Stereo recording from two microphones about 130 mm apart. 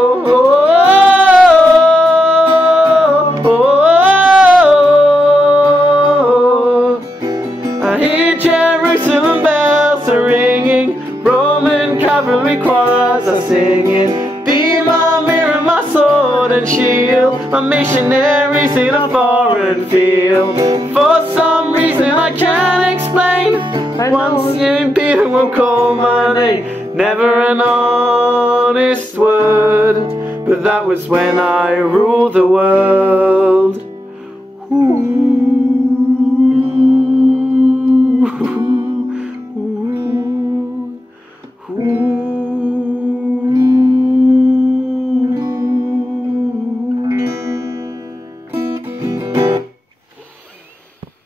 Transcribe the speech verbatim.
I hear Jerusalem bells are ringing, Roman cavalry choirs are singing. Be my mirror, my sword and shield, my missionaries in a foreign field. For some reason I can't explain, once you in Peter will call my name. Never an honest word, but that was when I ruled the world. Ooh.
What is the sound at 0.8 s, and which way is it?
Music, 15° right (ahead or behind).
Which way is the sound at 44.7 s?
Centre (ahead or behind).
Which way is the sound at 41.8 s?
20° right (ahead or behind).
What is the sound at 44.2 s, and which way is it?
Music, 15° right (ahead or behind).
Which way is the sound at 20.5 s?
30° right (ahead or behind).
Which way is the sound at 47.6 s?
25° right (ahead or behind).